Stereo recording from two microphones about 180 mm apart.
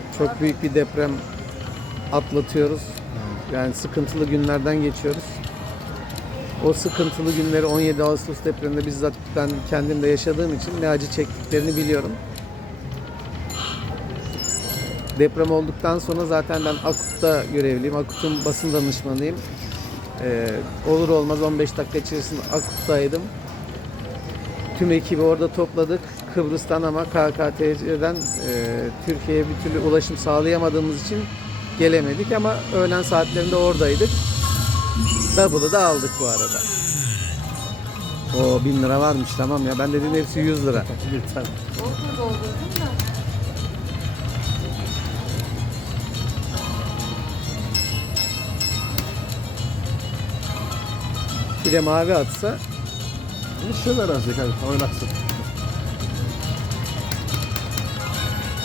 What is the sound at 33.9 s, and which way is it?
Music, 30° left (ahead or behind).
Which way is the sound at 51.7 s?
10° right (ahead or behind).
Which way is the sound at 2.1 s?
5° right (ahead or behind).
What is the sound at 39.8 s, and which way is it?
Speech, 10° right (ahead or behind).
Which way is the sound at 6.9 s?
25° left (ahead or behind).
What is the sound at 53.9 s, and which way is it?
Speech, 30° left (ahead or behind).